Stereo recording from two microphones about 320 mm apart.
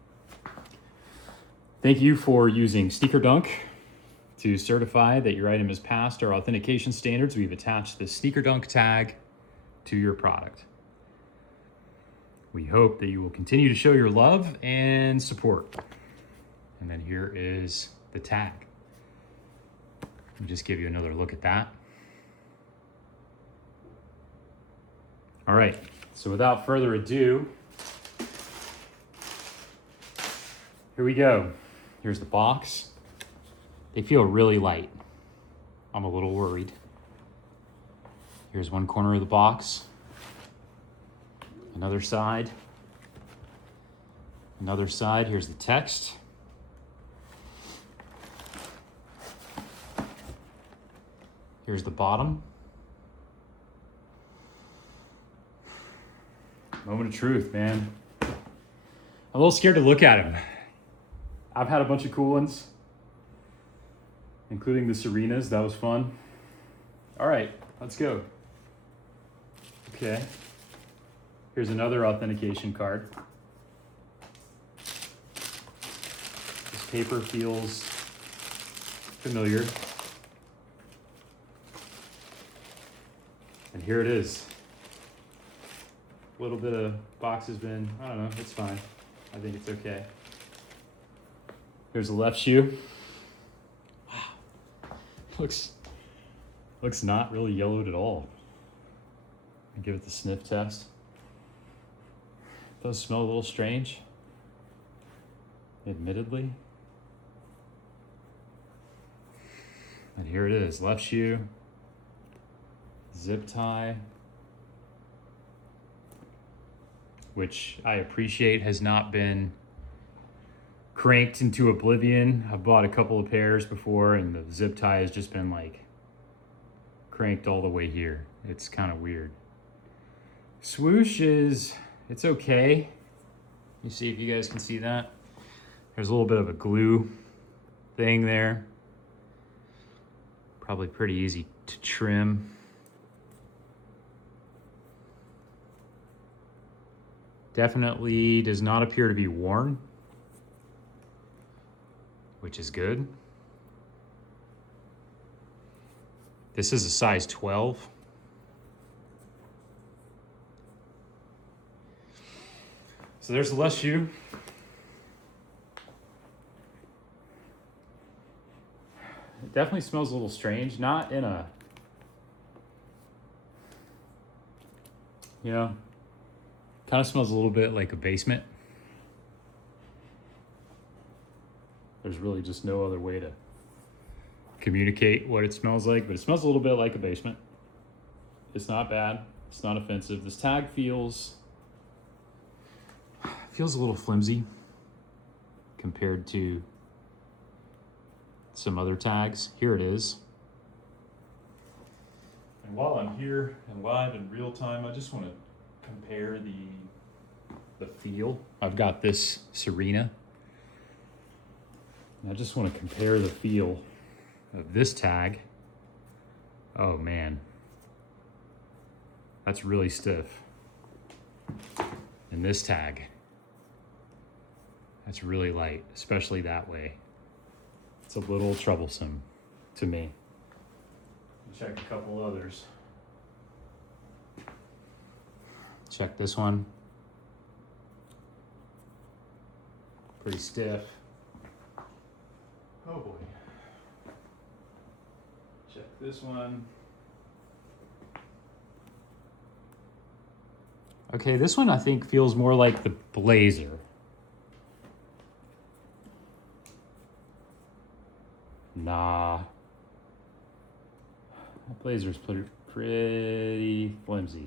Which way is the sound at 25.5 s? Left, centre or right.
Left.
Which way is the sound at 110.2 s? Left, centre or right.
Left.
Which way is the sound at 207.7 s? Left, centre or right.
Centre.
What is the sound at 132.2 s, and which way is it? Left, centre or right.
Speech, left.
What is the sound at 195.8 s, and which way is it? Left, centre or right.
Speech, centre.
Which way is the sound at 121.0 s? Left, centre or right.
Left.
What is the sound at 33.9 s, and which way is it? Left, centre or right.
Speech, centre.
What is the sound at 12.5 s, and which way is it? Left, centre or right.
Speech, left.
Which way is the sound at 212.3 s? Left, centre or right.
Centre.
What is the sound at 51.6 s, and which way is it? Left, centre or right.
Speech, centre.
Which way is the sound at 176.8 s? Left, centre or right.
Centre.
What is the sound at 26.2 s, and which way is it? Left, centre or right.
Speech, centre.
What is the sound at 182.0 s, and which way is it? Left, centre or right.
Speech, centre.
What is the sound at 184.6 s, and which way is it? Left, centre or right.
Speech, left.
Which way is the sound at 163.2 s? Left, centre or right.
Centre.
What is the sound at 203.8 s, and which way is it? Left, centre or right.
Speech, centre.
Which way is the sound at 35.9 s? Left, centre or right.
Centre.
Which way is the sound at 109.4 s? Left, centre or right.
Left.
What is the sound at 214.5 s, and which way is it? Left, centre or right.
Speech, left.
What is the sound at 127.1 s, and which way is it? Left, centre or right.
Speech, left.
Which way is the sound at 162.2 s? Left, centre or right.
Centre.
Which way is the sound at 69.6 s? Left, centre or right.
Centre.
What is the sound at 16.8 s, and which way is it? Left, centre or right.
Speech, left.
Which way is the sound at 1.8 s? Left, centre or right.
Centre.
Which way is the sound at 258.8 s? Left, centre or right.
Centre.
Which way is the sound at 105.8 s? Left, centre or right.
Left.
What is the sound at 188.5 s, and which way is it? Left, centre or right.
Speech, centre.